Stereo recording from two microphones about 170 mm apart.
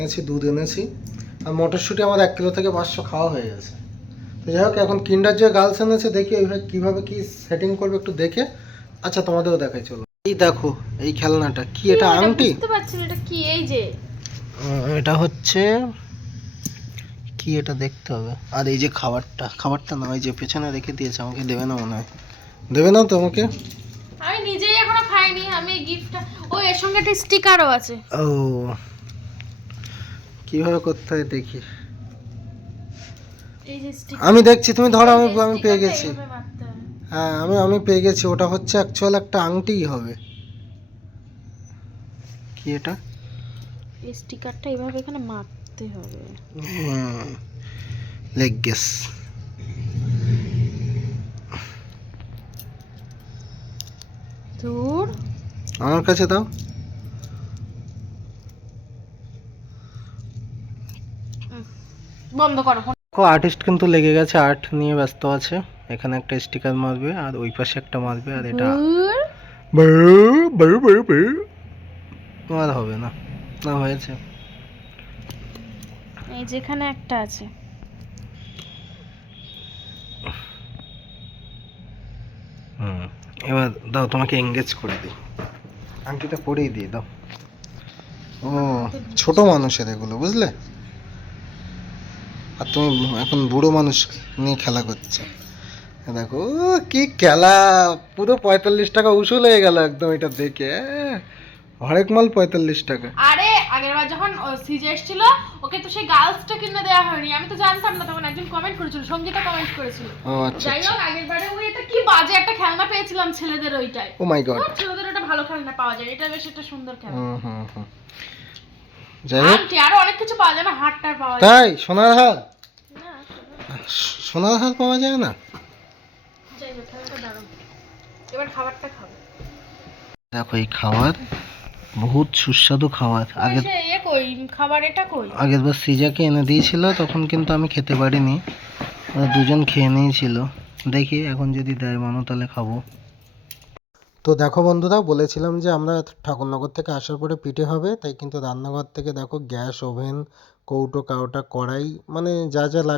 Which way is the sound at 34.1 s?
15° right (ahead or behind).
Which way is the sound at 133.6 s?
55° right (ahead or behind).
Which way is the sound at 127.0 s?
25° right (ahead or behind).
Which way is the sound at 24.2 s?
35° right (ahead or behind).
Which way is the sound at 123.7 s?
35° right (ahead or behind).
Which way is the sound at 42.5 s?
10° right (ahead or behind).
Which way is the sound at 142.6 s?
10° left (ahead or behind).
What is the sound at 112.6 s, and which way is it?
A woman's voice, 15° right (ahead or behind).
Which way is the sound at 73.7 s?
20° right (ahead or behind).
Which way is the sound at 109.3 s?
10° right (ahead or behind).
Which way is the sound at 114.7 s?
25° right (ahead or behind).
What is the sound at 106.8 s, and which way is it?
A woman's voice, 30° right (ahead or behind).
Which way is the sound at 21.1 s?
25° right (ahead or behind).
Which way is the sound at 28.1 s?
15° right (ahead or behind).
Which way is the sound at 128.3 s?
35° right (ahead or behind).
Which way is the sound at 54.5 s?
25° right (ahead or behind).